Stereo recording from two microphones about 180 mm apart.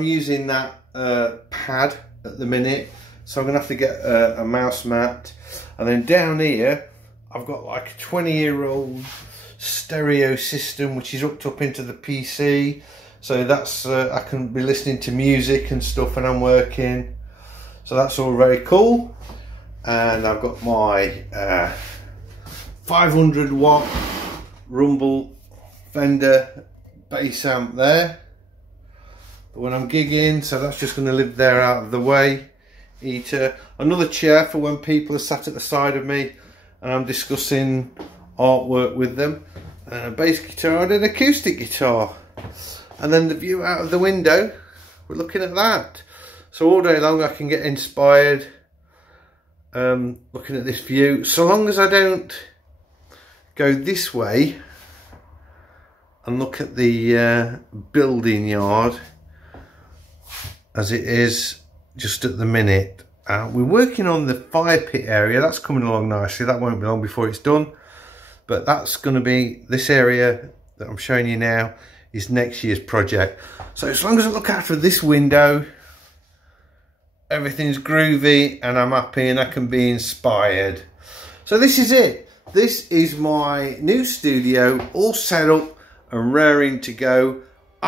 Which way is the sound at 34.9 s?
20° right (ahead or behind).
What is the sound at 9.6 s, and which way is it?
Speech, 5° left (ahead or behind).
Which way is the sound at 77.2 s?
Centre (ahead or behind).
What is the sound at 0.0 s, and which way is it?
Speech, 25° left (ahead or behind).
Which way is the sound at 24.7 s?
5° left (ahead or behind).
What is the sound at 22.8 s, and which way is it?
Speech, 35° left (ahead or behind).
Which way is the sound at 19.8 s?
25° left (ahead or behind).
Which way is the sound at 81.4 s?
15° right (ahead or behind).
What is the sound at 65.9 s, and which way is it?
Speech, 5° left (ahead or behind).